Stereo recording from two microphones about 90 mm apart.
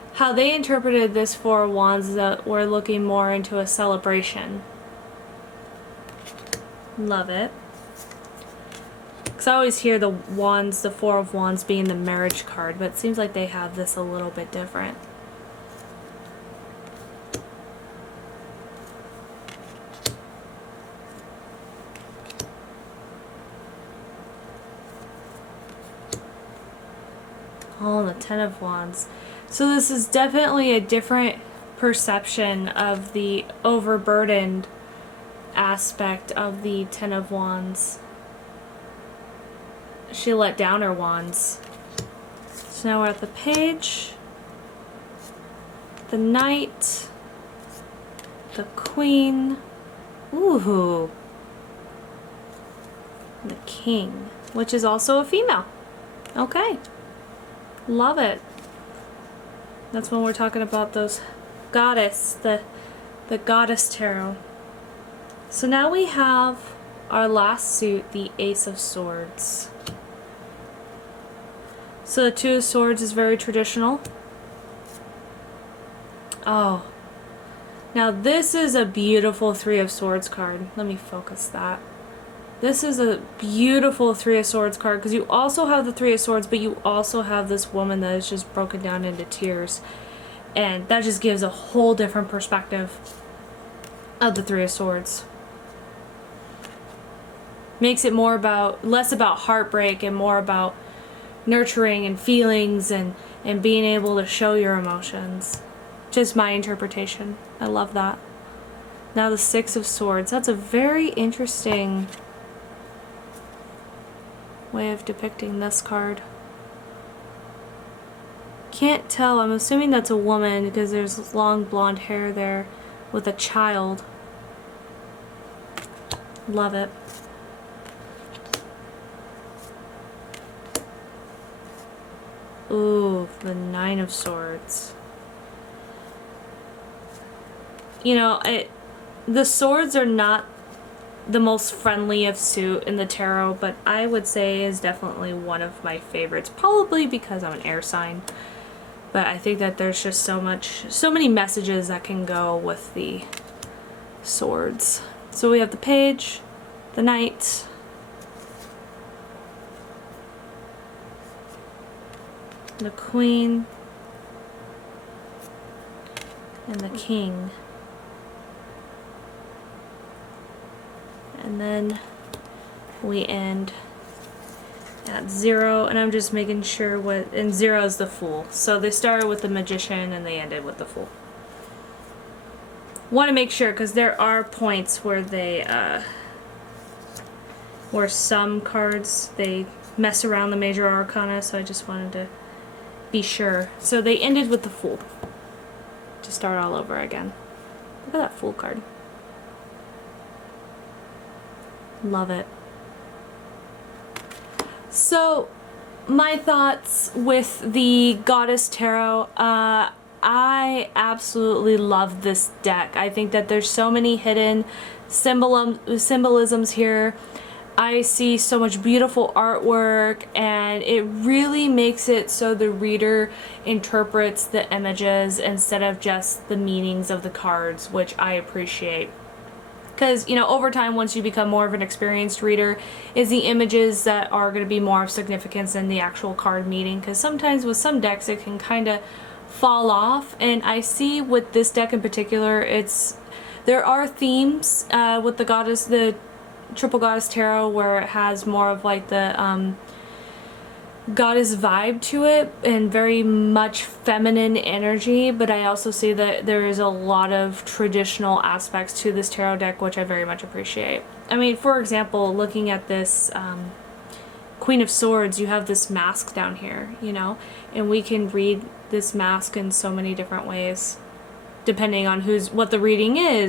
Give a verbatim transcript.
How they interpreted this Four of Wands is that we're looking more into a celebration. Love it. Because I always hear the Wands, the Four of Wands being the marriage card, but it seems like they have this a little bit different. Oh, and the Ten of Wands. So this is definitely a different perception of the overburdened aspect of the Ten of Wands. She let down her wands. So now we're at the Page, the Knight, the Queen, ooh, and the King, which is also a female. Okay. Love it. That's when we're talking about those goddess, the the goddess tarot. So now we have our last suit, the Ace of Swords. So the Two of Swords is very traditional. Oh. Now this is a beautiful Three of Swords card. Let me focus that. This is a beautiful Three of Swords card because you also have the Three of Swords, but you also have this woman that is just broken down into tears. And that just gives a whole different perspective of the Three of Swords. Makes it more about, less about heartbreak and more about nurturing and feelings and, and being able to show your emotions. Just my interpretation. I love that. Now the Six of Swords. That's a very interesting way of depicting this card. Can't tell. I'm assuming that's a woman because there's long blonde hair there with a child. Love it. Ooh, the Nine of Swords. You know, it, the swords are not the most friendly of suit in the tarot, but I would say is definitely one of my favorites, probably because I'm an air sign. But I think that there's just so much, so many messages that can go with the swords. So we have the Page, the Knight, the Queen, and the King. And then we end at zero, and I'm just making sure what, and zero is the Fool. So they started with the Magician and they ended with the Fool. Want to make sure, because there are points where they, uh, where some cards, they mess around the major arcana, so I just wanted to be sure. So they ended with the Fool. To start all over again. Look at that Fool card. Love it. So, my thoughts with the Goddess Tarot. Uh, I absolutely love this deck. I think that there's so many hidden symbolism, symbolisms here. I see so much beautiful artwork, and it really makes it so the reader interprets the images instead of just the meanings of the cards, which I appreciate. Because, you know, over time, once you become more of an experienced reader, is the images that are going to be more of significance than the actual card meaning. Because sometimes with some decks, it can kind of fall off. And I see with this deck in particular, it's there are themes uh, with the Goddess, the Triple Goddess Tarot, where it has more of like the um, goddess vibe to it and very much feminine energy, but I also see that there is a lot of traditional aspects to this tarot deck, which I very much appreciate. I mean, for example, looking at this um, Queen of Swords, you have this mask down here, you know, and we can read this mask in so many different ways depending on who's what the reading is.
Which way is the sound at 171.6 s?
90° left.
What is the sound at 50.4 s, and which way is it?
Speech, 90° left.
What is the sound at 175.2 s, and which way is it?
Speech, 90° left.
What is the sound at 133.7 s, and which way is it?
A woman's voice, 90° left.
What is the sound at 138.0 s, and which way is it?
A woman's voice, 90° left.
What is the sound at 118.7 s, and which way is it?
A woman's voice, 90° left.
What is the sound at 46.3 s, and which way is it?
Speech, 85° left.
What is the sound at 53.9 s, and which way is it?
Speech, 90° left.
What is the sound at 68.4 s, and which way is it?
Speech, 80° left.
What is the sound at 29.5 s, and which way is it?
A woman's voice, 90° left.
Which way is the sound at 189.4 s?
90° left.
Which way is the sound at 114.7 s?
90° left.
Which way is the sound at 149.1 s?
90° left.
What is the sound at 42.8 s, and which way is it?
A woman's voice, 90° left.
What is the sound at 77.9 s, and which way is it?
Speech, 90° left.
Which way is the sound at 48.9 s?
90° left.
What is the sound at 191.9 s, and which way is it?
A woman's voice, 90° left.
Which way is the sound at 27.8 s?
90° left.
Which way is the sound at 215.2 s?
85° left.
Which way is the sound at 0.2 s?
90° left.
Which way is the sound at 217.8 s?
85° left.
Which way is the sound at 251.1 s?
90° left.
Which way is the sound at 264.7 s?
90° left.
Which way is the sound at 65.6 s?
90° left.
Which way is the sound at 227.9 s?
90° left.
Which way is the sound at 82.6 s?
75° left (ahead or behind).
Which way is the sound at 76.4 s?
90° left.